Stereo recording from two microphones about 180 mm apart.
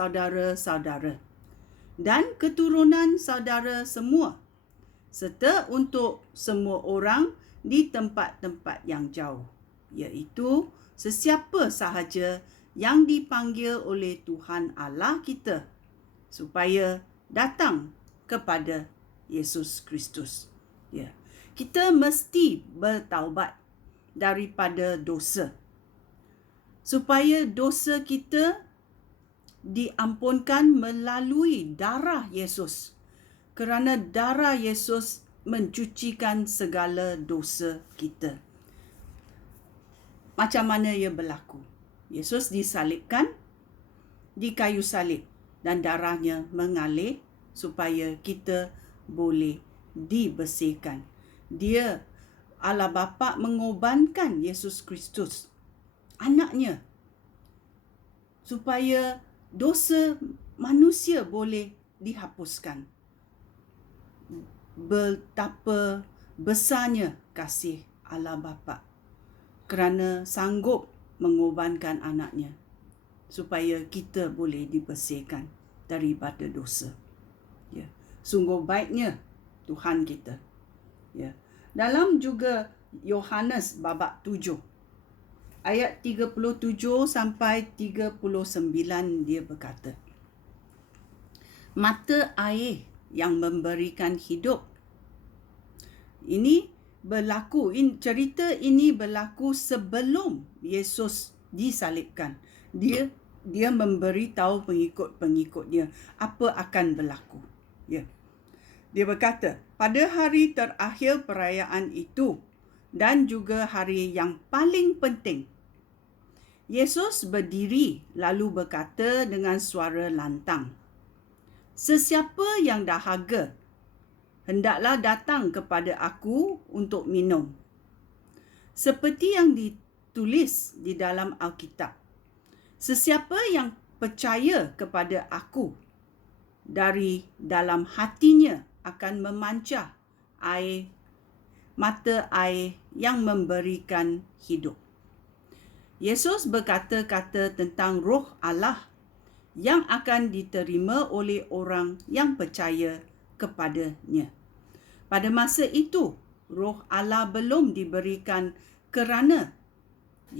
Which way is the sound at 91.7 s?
45° left (ahead or behind).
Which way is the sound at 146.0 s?
40° left (ahead or behind).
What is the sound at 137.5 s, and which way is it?
Speech, 35° left (ahead or behind).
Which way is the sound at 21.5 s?
40° left (ahead or behind).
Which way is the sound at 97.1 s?
35° left (ahead or behind).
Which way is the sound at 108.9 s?
35° left (ahead or behind).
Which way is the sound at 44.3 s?
40° left (ahead or behind).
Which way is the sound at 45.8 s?
40° left (ahead or behind).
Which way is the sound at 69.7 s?
40° left (ahead or behind).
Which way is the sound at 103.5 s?
35° left (ahead or behind).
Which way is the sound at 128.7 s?
40° left (ahead or behind).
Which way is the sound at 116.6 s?
40° left (ahead or behind).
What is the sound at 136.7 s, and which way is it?
Speech, 40° left (ahead or behind).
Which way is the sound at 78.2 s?
45° left (ahead or behind).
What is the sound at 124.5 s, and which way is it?
Speech, 40° left (ahead or behind).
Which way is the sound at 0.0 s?
45° left (ahead or behind).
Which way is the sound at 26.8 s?
35° left (ahead or behind).